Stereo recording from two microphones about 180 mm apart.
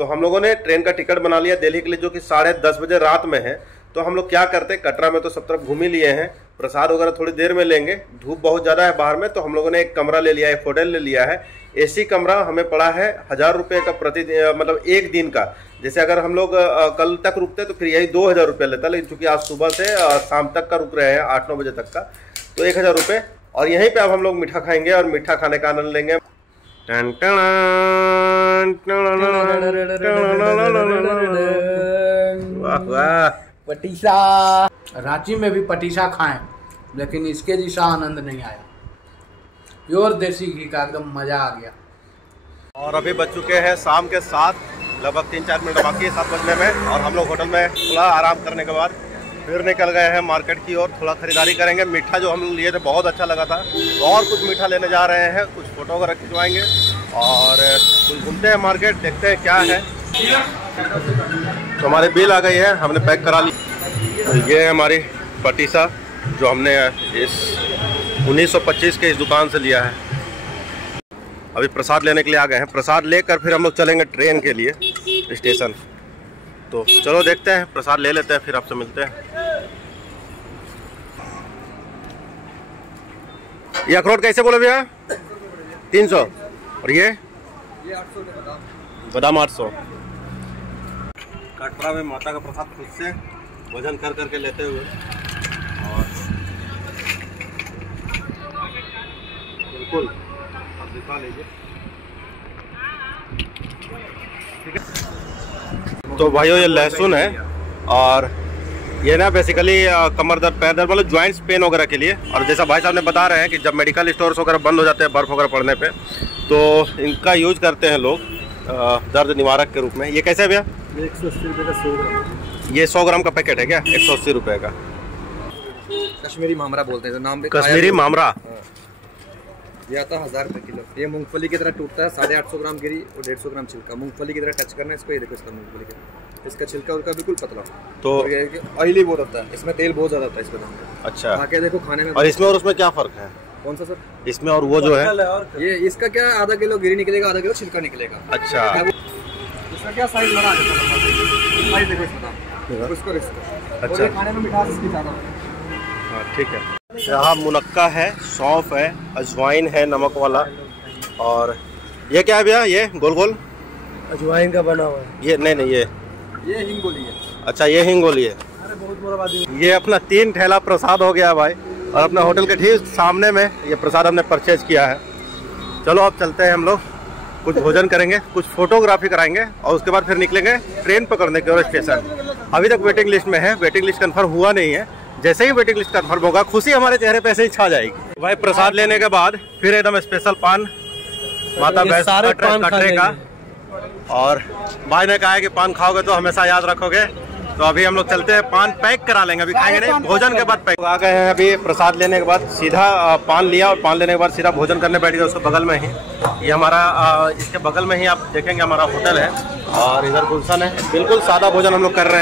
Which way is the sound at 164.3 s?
45° left (ahead or behind).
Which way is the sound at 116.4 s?
20° right (ahead or behind).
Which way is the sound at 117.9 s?
10° right (ahead or behind).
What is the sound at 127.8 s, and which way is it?
Speech, centre (ahead or behind).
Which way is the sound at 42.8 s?
Centre (ahead or behind).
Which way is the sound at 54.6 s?
5° left (ahead or behind).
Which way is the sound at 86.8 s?
15° right (ahead or behind).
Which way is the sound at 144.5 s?
10° left (ahead or behind).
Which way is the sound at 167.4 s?
5° right (ahead or behind).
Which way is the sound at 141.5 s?
45° right (ahead or behind).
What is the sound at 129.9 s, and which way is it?
Speech, 60° right (ahead or behind).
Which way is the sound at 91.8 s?
Centre (ahead or behind).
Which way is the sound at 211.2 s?
25° right (ahead or behind).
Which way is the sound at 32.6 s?
Centre (ahead or behind).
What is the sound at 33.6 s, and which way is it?
Speech, 15° right (ahead or behind).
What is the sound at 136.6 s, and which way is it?
Speech, 45° right (ahead or behind).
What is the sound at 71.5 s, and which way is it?
Speech, 5° right (ahead or behind).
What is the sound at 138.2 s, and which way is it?
Speech, 55° right (ahead or behind).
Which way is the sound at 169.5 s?
5° right (ahead or behind).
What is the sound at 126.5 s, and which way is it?
Speech, 40° right (ahead or behind).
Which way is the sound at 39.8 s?
10° right (ahead or behind).